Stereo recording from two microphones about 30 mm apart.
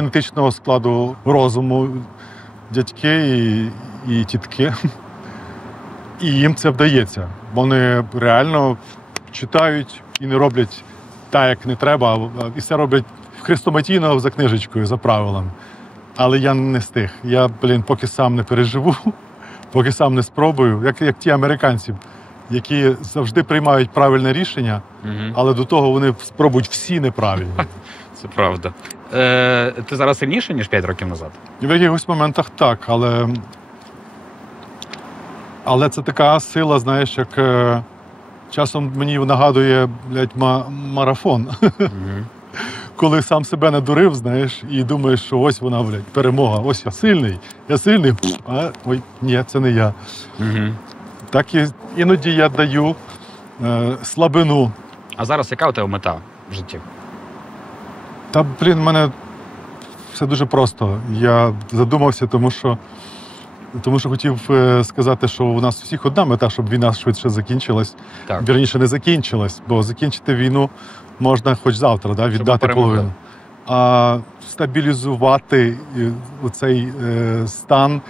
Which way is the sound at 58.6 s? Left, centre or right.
Left.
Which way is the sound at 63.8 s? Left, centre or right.
Left.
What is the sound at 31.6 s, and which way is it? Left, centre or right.
Speech, left.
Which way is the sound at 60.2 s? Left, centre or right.
Left.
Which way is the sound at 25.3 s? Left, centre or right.
Left.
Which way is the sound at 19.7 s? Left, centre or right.
Left.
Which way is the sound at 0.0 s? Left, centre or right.
Left.